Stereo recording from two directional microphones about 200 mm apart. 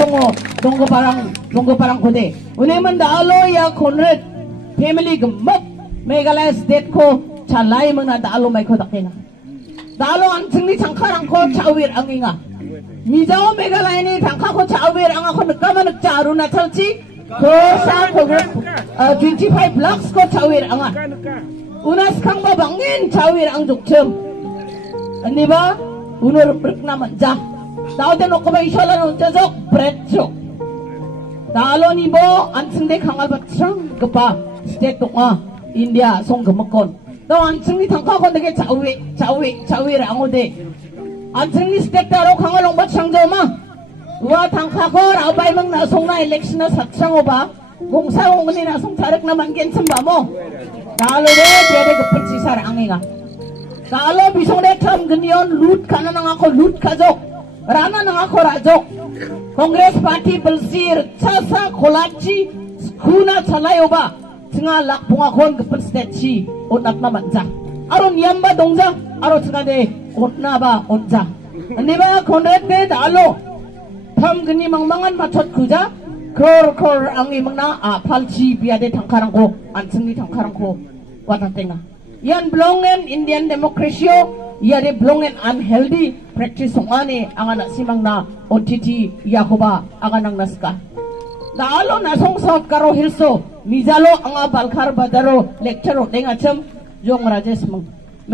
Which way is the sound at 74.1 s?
10° left (ahead or behind).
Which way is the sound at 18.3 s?
60° right (ahead or behind).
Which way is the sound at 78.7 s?
10° left (ahead or behind).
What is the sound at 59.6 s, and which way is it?
A man's voice, 10° left (ahead or behind).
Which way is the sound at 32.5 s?
15° left (ahead or behind).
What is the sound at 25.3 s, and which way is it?
A man's voice, 10° left (ahead or behind).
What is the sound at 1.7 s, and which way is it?
Speech, 15° left (ahead or behind).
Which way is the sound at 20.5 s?
10° left (ahead or behind).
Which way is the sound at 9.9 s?
10° left (ahead or behind).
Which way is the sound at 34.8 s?
10° left (ahead or behind).